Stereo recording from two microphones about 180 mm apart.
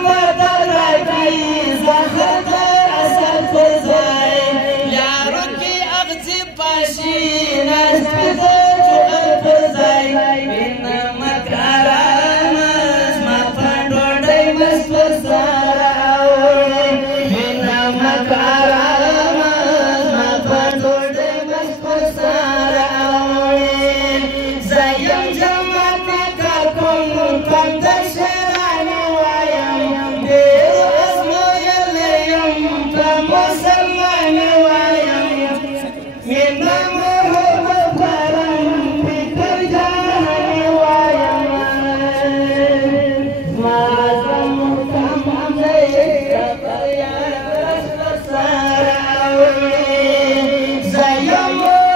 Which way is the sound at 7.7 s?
35° left (ahead or behind).